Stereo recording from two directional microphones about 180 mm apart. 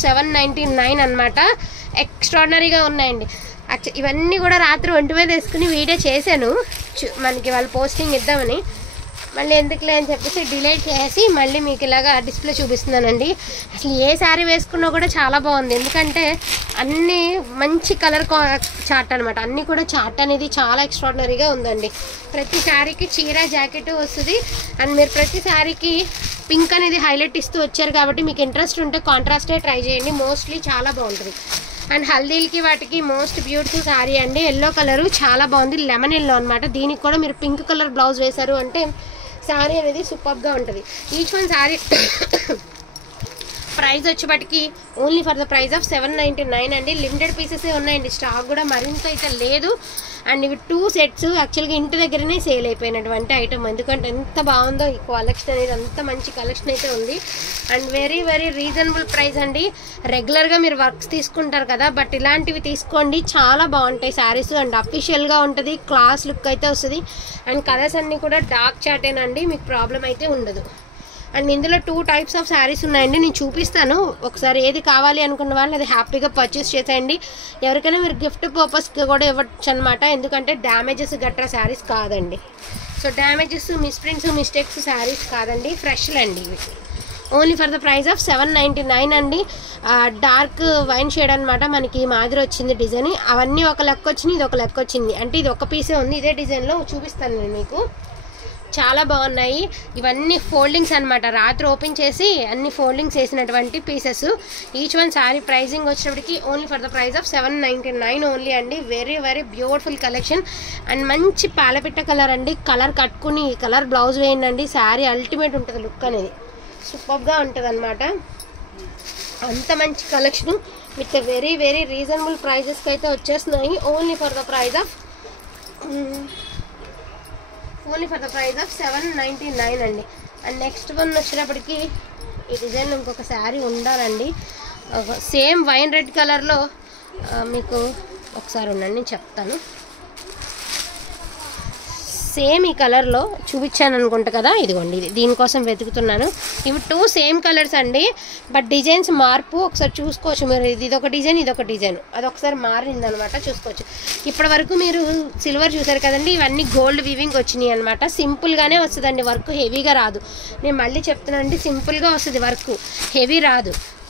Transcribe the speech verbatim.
Seven ninety nine అనమాట. ఎక్స్ట్రాడినరీగా ఉన్నాయండి. యాక్చువల్ ఇవన్నీ కూడా రాత్రి ఒంటి మీద వేసుకుని వీడియో చేశాను మనకి వాళ్ళు పోస్టింగ్ ఇద్దామని, మళ్ళీ ఎందుకులే అని చెప్పేసి డిలీట్ చేసి మళ్ళీ మీకు ఇలాగా డిస్ప్లే చూపిస్తున్నానండి. అసలు ఏ శారీ వేసుకున్నా కూడా చాలా బాగుంది, ఎందుకంటే అన్నీ మంచి కలర్ చార్ట్ అనమాట. అన్నీ కూడా చార్ట్ అనేది చాలా ఎక్స్ట్రాడినరీగా ఉందండి. ప్రతి శారీకి చీర జాకెట్ వస్తుంది. అండ్ మీరు ప్రతి శారీకి పింక్ అనేది హైలైట్ ఇస్తూ వచ్చారు కాబట్టి మీకు ఇంట్రెస్ట్ ఉంటే కాంట్రాస్టే ట్రై చేయండి, మోస్ట్లీ చాలా బాగుంటుంది. అండ్ హల్దీలకి వాటికి మోస్ట్ బ్యూటిఫుల్ శారీ అండి. ఎల్లో కలరు చాలా బాగుంది, లెమన్ ఎల్లో అనమాట. దీనికి కూడా మీరు పింక్ కలర్ బ్లౌజ్ వేశారు అంటే శారీ అనేది సూపర్గా ఉంటుంది. Each one sari price వచ్చేపటికి only for the price of seven ninety nine అండి. లిమిటెడ్ పీసెసే ఉన్నాయండి, స్టాక్ కూడా మరింత అయితే లేదు. అండ్ ఇవి టూ సెట్స్ యాక్చువల్గా ఇంటి దగ్గరనే సేల్ అయిపోయినటువంటి ఐటమ్, ఎందుకంటే ఎంత బాగుందో ఈ కలెక్షన్ అనేది, అంత మంచి కలెక్షన్ అయితే ఉంది. And very very reasonable price అండి. రెగ్యులర్గా మీరు వర్క్స్ తీసుకుంటారు కదా, బట్ ఇలాంటివి తీసుకోండి, చాలా బాగుంటాయి శారీస్. అండ్ అఫీషియల్గా ఉంటుంది, క్లాస్ లుక్ అయితే వస్తుంది. అండ్ కలర్స్ అన్నీ కూడా డార్క్ చార్టేనండి, మీకు ప్రాబ్లం అయితే ఉండదు. అండ్ ఇందులో టూ టైప్స్ ఆఫ్ శారీస్ ఉన్నాయండి, నేను చూపిస్తాను. ఒకసారి ఏది కావాలి అనుకున్న వాళ్ళు అది హ్యాపీగా పర్చేస్ చేసేయండి. ఎవరికైనా మీరు గిఫ్ట్ పర్పస్కి కూడా ఇవ్వచ్చు అనమాట, ఎందుకంటే డ్యామేజెస్ గట్రా శారీస్ కాదండి. So damages, misprints, mistakes saris కాదండి, ఫ్రెష్లు అండి ఇవి. Only for the price of seven ninety nine అండి. డార్క్ వైన్ షేడ్ అనమాట, మనకి మాదిరి వచ్చింది డిజైన్. అవన్నీ ఒక లెక్క వచ్చింది, ఇది ఒక లెక్క వచ్చింది, అంటే ఇది ఒక పీసే ఉంది. ఇదే డిజైన్లో చూపిస్తాను నేను మీకు, చాలా బాగున్నాయి. ఇవన్నీ ఫోల్డింగ్స్ అనమాట, రాత్రి ఓపెన్ చేసి అన్ని ఫోల్డింగ్స్ వేసినటువంటి pieces. Each one sari pricing వచ్చేటప్పటికి only for the price of seven ninety nine only అండి. Very very beautiful collection. And మంచి పాలపిట్ట కలర్ అండి, కలర్ కట్టుకుని కలర్ బ్లౌజ్ వేయండి, శారీ అల్టిమేట్ ఉంటుంది, లుక్ అనేది సూపర్గా ఉంటుంది అనమాట. అంత మంచి collection with very very reasonable ప్రైజెస్కి అయితే వచ్చేస్తున్నాయి. Only for the price of only for the price of seven ninety nine అండి. అండ్ నెక్స్ట్ వన్ వచ్చేటప్పటికి ఈ డిజైన్ ఇంకొక శారీ ఉండాలండి, సేమ్ వైన్ రెడ్ కలర్లో. మీకు ఒకసారి ఉండండి నేను చెప్తాను. సేమ్ ఈ కలర్లో చూపించాను అనుకుంటా కదా, ఇదిగోండి ఇది, దీనికోసం వెతుకుతున్నాను. ఇవి టూ సేమ్ కలర్స్ అండి, బట్ డిజైన్స్ మార్పు ఒకసారి చూసుకోవచ్చు మీరు. ఇది ఇదొక డిజైన్, ఇదొక డిజైన్, అది ఒకసారి మారింది అనమాట, చూసుకోవచ్చు. ఇప్పటి వరకు మీరు సిల్వర్ చూసారు కదండి, ఇవన్నీ గోల్డ్ వీవింగ్ వచ్చినాయి అనమాట. సింపుల్గానే వస్తుందండి వర్క్, హెవీగా రాదు. నేను మళ్ళీ చెప్తున్నానండి, సింపుల్గా వస్తుంది వర్క్, హెవీ రాదు.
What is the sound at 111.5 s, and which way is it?
A woman's voice, 40° left (ahead or behind).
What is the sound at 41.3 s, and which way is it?
Speech, 55° left (ahead or behind).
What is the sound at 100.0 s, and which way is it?
A woman's voice, 60° left (ahead or behind).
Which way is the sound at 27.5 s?
30° left (ahead or behind).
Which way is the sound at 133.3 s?
65° left (ahead or behind).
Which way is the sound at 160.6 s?
40° left (ahead or behind).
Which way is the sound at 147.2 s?
60° left (ahead or behind).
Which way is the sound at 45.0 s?
30° left (ahead or behind).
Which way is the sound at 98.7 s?
30° left (ahead or behind).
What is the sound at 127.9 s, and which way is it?
Speech, 55° left (ahead or behind).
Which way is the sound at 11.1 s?
50° left (ahead or behind).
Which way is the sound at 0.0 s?
55° left (ahead or behind).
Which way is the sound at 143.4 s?
10° left (ahead or behind).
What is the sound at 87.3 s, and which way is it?
A woman's voice, 50° left (ahead or behind).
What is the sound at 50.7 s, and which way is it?
A woman's voice, 35° left (ahead or behind).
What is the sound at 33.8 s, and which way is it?
A woman's voice, 35° left (ahead or behind).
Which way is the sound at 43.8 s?
65° left (ahead or behind).